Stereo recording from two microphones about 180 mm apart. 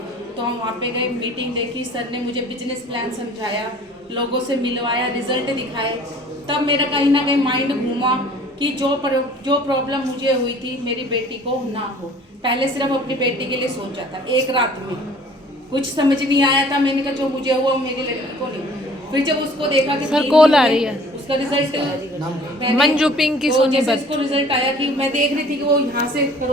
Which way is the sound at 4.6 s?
25° right (ahead or behind).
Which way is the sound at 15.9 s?
25° right (ahead or behind).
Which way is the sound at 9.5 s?
25° right (ahead or behind).